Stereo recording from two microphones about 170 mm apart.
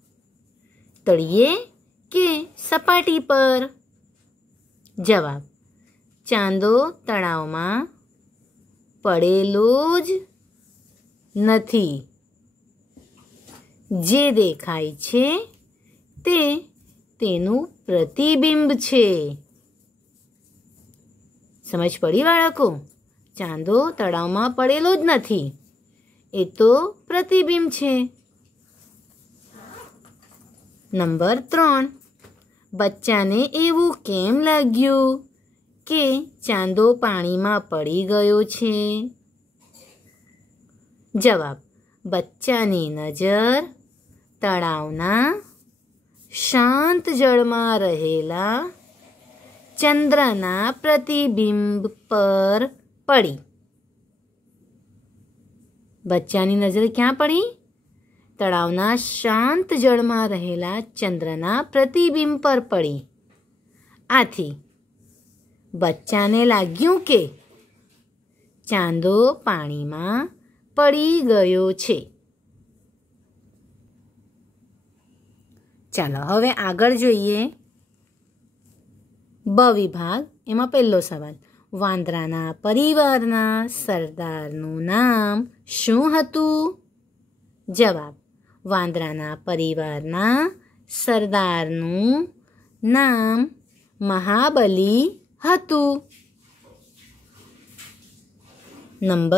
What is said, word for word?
તળિયે કે સપાટી પર? જવાબ, ચાંદો તળાવમાં પડેલો જ નથી. જે દેખાય છે તે તેનું પ્રતિબિંબ છે. સમજ પડી બાળકો? ચાંદો તળાવમાં પડેલો જ નથી, એ તો પ્રતિબિંબ છે. નંબર ત્રણ, બચ્ચાને એવું કેમ લાગ્યું કે ચાંદો પાણીમાં પડી ગયો છે? જવાબ, બચ્ચાની નજર તળાવના શાંત જળમાં રહેલા ચંદ્રના પ્રતિબિંબ પર પડી. બચ્ચાની નજર ક્યાં પડી? તળાવના શાંત જળમાં રહેલા ચંદ્રના પ્રતિબિંબ પર પડી. આથી બચ્ચાને લાગ્યું કે ચાંદો પાણીમાં પડી ગયો છે. ચાલો હવે આગળ જોઈએ. બ વિભાગ, એમાં પહેલો સવાલ, વાંદરાના પરિવારના સરદારનું નામ શું હતું? જવાબ, વાંદરાના પરિવારના સરદારનું નામ મહાબલી હતું. નંબર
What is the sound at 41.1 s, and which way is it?
A woman's voice, 10° left (ahead or behind).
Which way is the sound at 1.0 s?
10° left (ahead or behind).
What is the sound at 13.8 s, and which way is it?
A woman's voice, 10° left (ahead or behind).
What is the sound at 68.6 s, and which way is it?
Speech, 10° left (ahead or behind).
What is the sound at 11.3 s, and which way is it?
A woman's voice, 15° left (ahead or behind).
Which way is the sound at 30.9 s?
15° left (ahead or behind).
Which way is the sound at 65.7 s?
15° left (ahead or behind).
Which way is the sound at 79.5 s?
20° left (ahead or behind).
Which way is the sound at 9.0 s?
10° left (ahead or behind).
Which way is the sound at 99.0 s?
10° left (ahead or behind).